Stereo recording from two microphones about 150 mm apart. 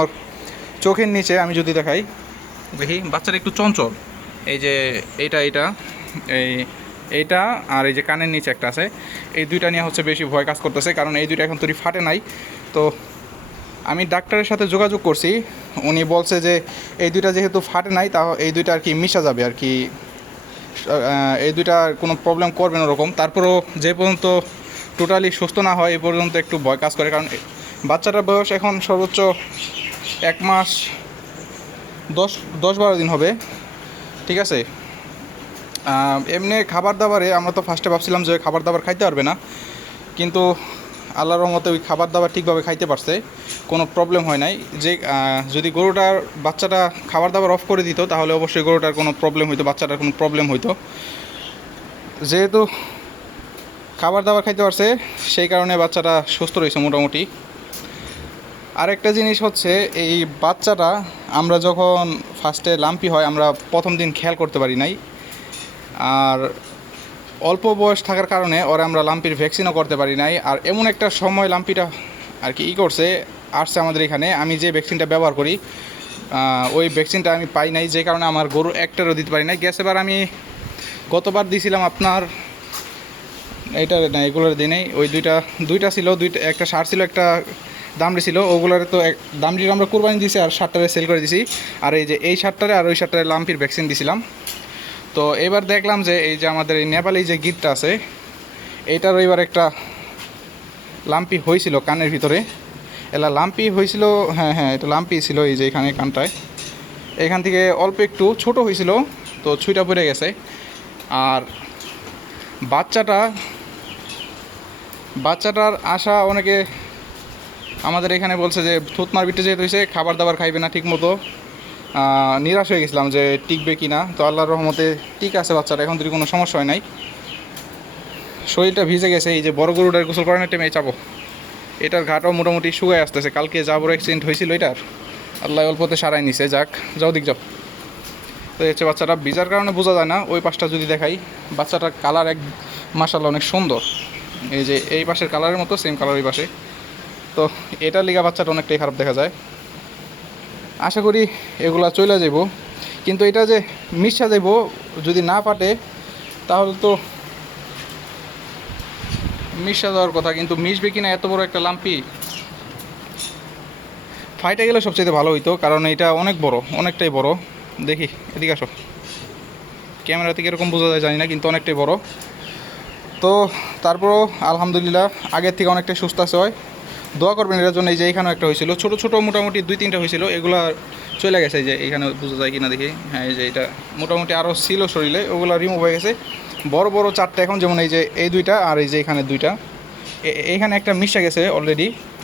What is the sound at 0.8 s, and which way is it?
Speech, 20° right (ahead or behind).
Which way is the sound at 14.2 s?
10° right (ahead or behind).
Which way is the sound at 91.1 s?
30° right (ahead or behind).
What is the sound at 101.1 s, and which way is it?
Speech, 20° right (ahead or behind).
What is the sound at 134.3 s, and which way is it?
Speech, 20° right (ahead or behind).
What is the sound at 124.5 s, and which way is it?
Speech, 15° right (ahead or behind).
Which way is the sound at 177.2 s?
30° right (ahead or behind).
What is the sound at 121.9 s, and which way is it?
Speech, 25° right (ahead or behind).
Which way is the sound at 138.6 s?
15° right (ahead or behind).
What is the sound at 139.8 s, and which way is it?
Speech, 20° right (ahead or behind).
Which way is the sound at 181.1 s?
5° right (ahead or behind).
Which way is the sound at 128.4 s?
35° right (ahead or behind).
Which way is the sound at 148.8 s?
Centre (ahead or behind).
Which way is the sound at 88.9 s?
35° right (ahead or behind).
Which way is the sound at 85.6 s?
35° right (ahead or behind).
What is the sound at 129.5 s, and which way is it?
Speech, 15° right (ahead or behind).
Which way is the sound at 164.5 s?
10° right (ahead or behind).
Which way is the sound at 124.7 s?
30° right (ahead or behind).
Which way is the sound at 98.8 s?
30° right (ahead or behind).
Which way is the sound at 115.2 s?
25° right (ahead or behind).